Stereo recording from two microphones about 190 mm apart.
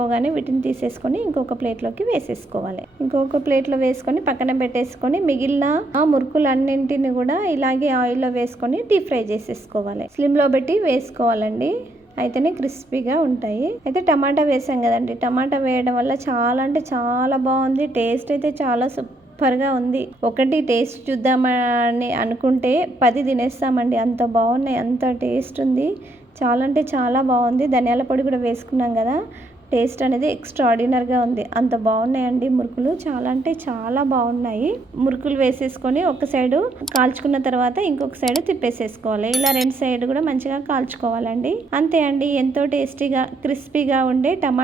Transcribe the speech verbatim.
పోగానే వీటిని తీసేసుకొని ఇంకొక ప్లేట్లోకి వేసేసుకోవాలి. ఇంకొక ప్లేట్లో వేసుకొని పక్కన పెట్టేసుకొని మిగిలిన ఆ మురుకులన్నింటిని కూడా ఇలాగే ఆయిల్లో వేసుకొని డీప్ ఫ్రై చేసేసుకోవాలి. స్లిమ్లో పెట్టి వేసుకోవాలండి, అయితేనే క్రిస్పీగా ఉంటాయి. అయితే టమాటా వేసాం కదండి, టమాటా వేయడం వల్ల చాలా అంటే చాలా బాగుంది. టేస్ట్ అయితే చాలా సూపర్గా ఉంది. ఒకటి టేస్ట్ చూద్దామని అనుకుంటే పది తినేస్తామండి, అంత బాగున్నాయి, అంత టేస్ట్ ఉంది. చాలా అంటే చాలా బాగుంది. ధనియాల పొడి కూడా వేసుకున్నాం కదా, టేస్ట్ అనేది ఎక్స్ట్రాడినరీగా ఉంది. అంత బాగున్నాయండి మురుకులు, చాలా అంటే చాలా బాగున్నాయి. మురుకులు వేసేసుకొని ఒక సైడు కాల్చుకున్న తర్వాత ఇంకొక సైడ్ తిప్పేసేసుకోవాలి. ఇలా రెండు సైడ్ కూడా మంచిగా కాల్చుకోవాలండి. అంతే అండి, ఎంతో టేస్టీగా క్రిస్పీగా ఉండే టమాటా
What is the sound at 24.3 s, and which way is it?
A woman's voice, 35° right (ahead or behind).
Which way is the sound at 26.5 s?
10° right (ahead or behind).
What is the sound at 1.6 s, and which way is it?
A woman's voice, 10° right (ahead or behind).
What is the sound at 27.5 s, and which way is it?
A woman's voice, 10° right (ahead or behind).